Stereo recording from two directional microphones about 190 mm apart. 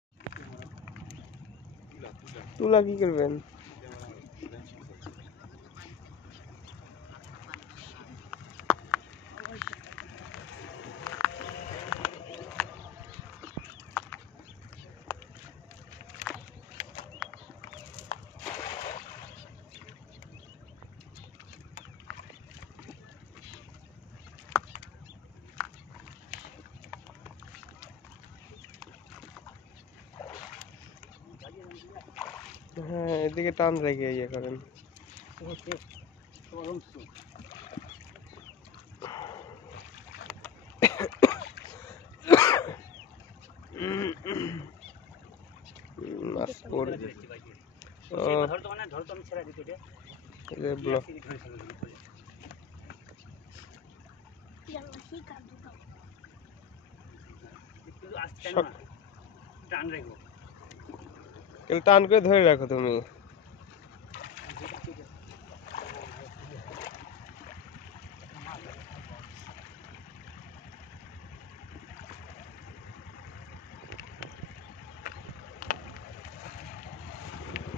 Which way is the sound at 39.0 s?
20° left (ahead or behind).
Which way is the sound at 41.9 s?
15° left (ahead or behind).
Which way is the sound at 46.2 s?
20° left (ahead or behind).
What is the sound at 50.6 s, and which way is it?
Speech, 20° left (ahead or behind).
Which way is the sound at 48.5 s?
70° left (ahead or behind).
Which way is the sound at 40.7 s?
15° left (ahead or behind).